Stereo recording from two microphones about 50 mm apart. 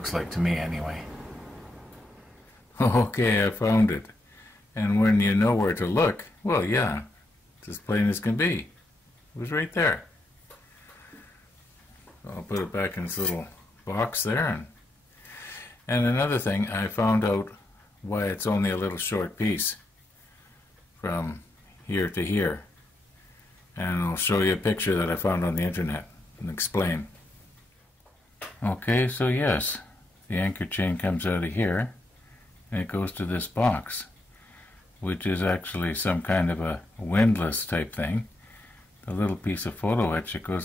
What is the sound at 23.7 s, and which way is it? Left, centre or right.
Speech, left.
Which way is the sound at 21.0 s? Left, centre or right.
Left.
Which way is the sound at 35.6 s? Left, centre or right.
Left.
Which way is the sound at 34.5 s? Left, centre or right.
Left.